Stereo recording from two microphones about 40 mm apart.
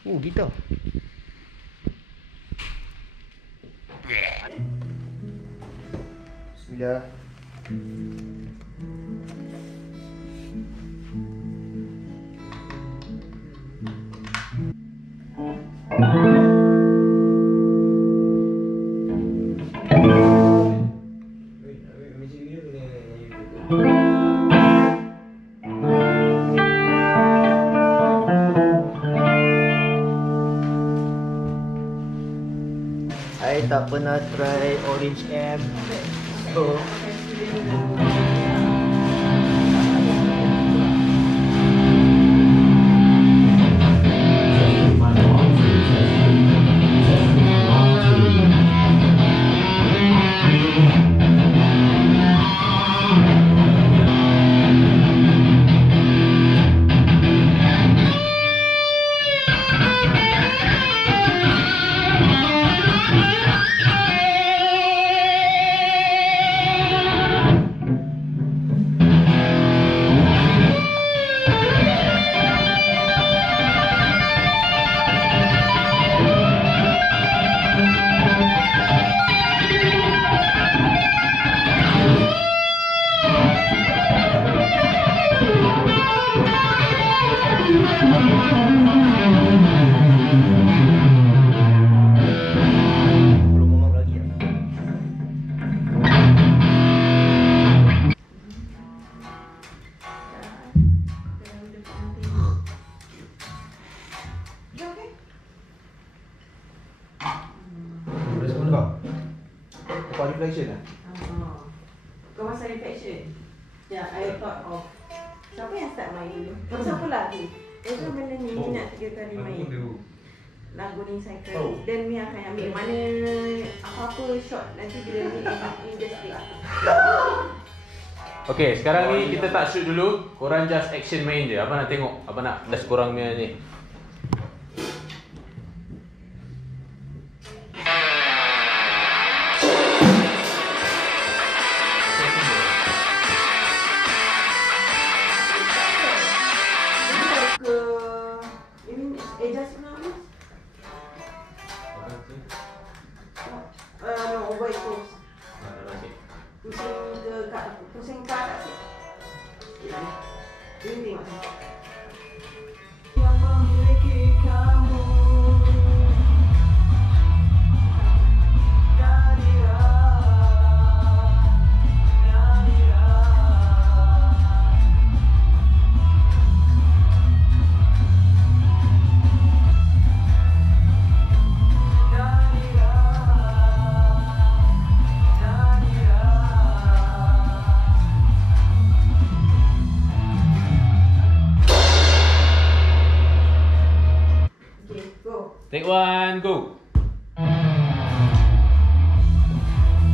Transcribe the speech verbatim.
Oh gitar. Bismillah. Ay, tak pernah try Orange M. So reflection lah. Oh. Kau masa reflection? Ya, I thought of siapa yang start main dulu? Pasal apa lagi? Itu benda ni oh. nak tiga kali main lagu ni cycle. Oh. Dan ni akan ambil mana apa-apa shot nanti bila ni in just play. Okay, sekarang ni kita tak shoot dulu. Korang just action main je. Abang nak tengok. Abang nak test korang punya ni. Pusing ke atas sih. Ini tengok. Yang memiliki kamu Take one, go!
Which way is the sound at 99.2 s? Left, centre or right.
Centre.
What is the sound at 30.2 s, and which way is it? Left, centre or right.
Music, centre.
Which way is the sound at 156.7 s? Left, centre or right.
Centre.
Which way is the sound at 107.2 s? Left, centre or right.
Right.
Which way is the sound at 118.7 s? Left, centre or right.
Right.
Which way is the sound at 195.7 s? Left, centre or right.
Right.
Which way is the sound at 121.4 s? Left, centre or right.
Centre.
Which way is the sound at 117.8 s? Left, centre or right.
Centre.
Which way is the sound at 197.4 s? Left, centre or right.
Right.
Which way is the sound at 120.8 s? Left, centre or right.
Right.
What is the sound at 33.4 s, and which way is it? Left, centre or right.
Speech, centre.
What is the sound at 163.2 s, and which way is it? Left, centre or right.
Music, right.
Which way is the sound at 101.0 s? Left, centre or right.
Centre.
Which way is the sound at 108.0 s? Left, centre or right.
Right.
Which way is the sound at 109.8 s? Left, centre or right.
Right.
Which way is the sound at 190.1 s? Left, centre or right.
Right.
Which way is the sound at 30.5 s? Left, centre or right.
Centre.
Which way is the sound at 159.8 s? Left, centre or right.
Centre.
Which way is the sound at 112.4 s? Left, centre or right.
Right.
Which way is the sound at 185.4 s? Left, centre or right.
Right.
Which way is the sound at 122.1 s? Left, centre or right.
Right.